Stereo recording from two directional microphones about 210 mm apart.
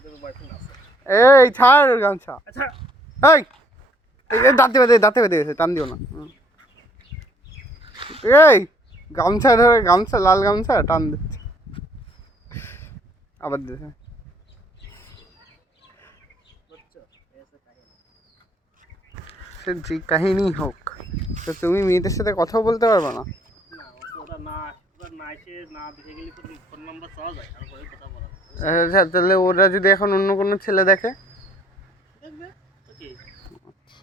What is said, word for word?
এই ছাড় গামছা এই দাঁতে বেঁধে দাঁতে বেঁধে গেছে, টান দিও না। এই গামছা ধরে গামছা লাল গামছা টান দিচ্ছে আবার দিচ্ছে। সে যে কাহিনী হোক, তো তুমি মেয়েদের সাথে কথাও বলতে পারবে না? আচ্ছা তাহলে ওরা যদি এখন অন্য কোনো ছেলে দেখে?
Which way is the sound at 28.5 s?
35° left (ahead or behind).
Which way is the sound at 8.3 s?
10° left (ahead or behind).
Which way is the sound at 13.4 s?
10° left (ahead or behind).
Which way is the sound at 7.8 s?
25° right (ahead or behind).